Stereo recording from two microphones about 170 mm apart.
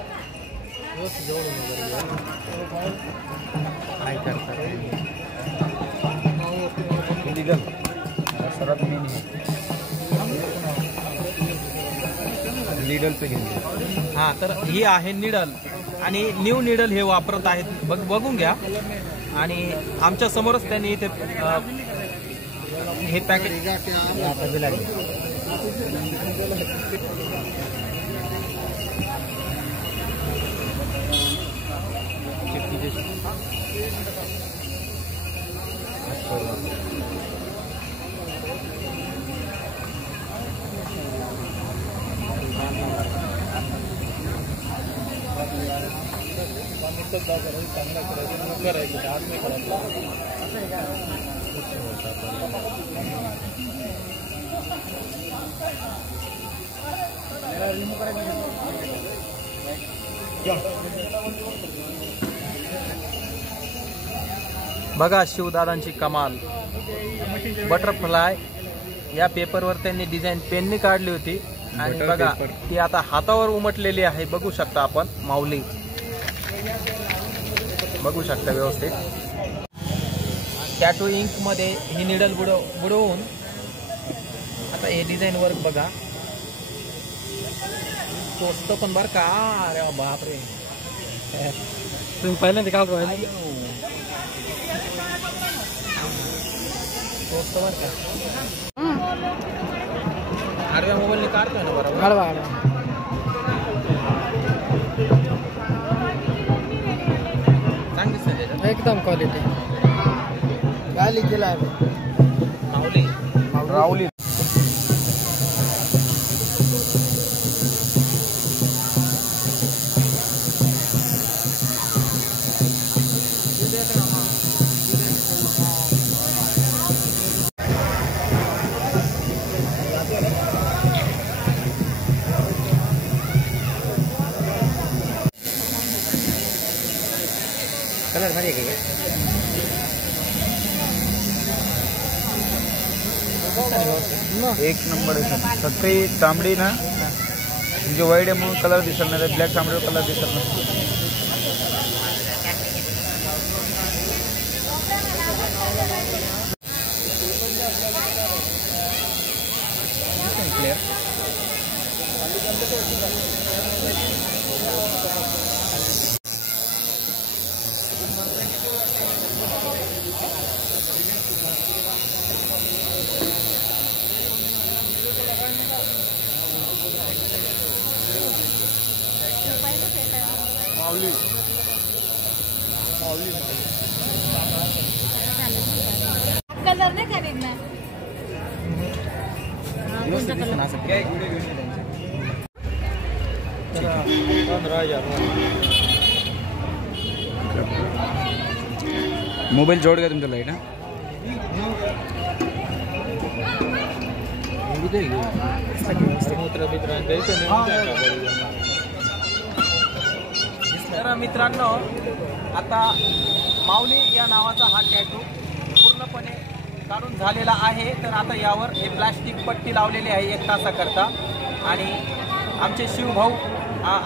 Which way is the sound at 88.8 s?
55° right (ahead or behind).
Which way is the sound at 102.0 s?
10° left (ahead or behind).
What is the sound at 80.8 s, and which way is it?
Speech, 20° right (ahead or behind).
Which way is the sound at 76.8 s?
75° right (ahead or behind).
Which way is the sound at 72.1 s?
10° left (ahead or behind).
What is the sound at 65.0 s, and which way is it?
Speech, 15° left (ahead or behind).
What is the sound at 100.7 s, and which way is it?
Speech, 70° right (ahead or behind).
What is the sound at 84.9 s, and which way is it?
Speech, 55° right (ahead or behind).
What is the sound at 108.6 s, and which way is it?
Speech, 10° left (ahead or behind).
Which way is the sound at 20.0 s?
40° left (ahead or behind).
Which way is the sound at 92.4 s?
10° left (ahead or behind).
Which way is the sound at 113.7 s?
10° right (ahead or behind).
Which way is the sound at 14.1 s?
40° left (ahead or behind).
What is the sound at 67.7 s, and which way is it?
Speech, 10° left (ahead or behind).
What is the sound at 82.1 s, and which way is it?
Speech, 45° right (ahead or behind).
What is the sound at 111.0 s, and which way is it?
A man's voice, 25° right (ahead or behind).